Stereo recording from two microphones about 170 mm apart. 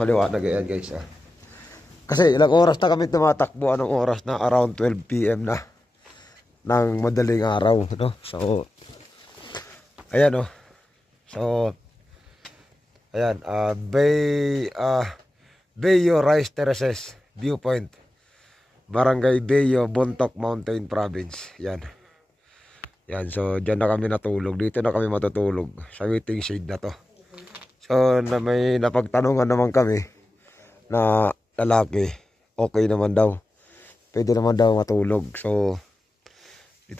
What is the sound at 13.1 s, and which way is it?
Speech, centre (ahead or behind).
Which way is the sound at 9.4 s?
25° left (ahead or behind).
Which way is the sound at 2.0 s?
25° left (ahead or behind).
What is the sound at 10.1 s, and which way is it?
Speech, 5° left (ahead or behind).